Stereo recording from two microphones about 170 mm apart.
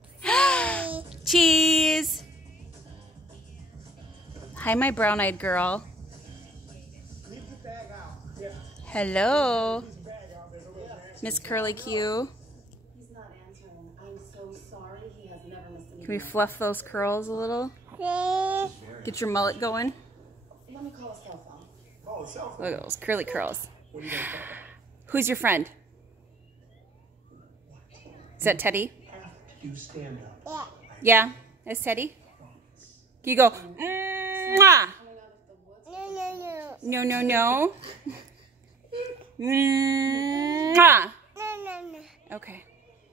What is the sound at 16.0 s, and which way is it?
A woman's voice, 15° left (ahead or behind).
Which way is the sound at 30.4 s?
15° right (ahead or behind).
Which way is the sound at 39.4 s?
15° right (ahead or behind).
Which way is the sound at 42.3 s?
10° right (ahead or behind).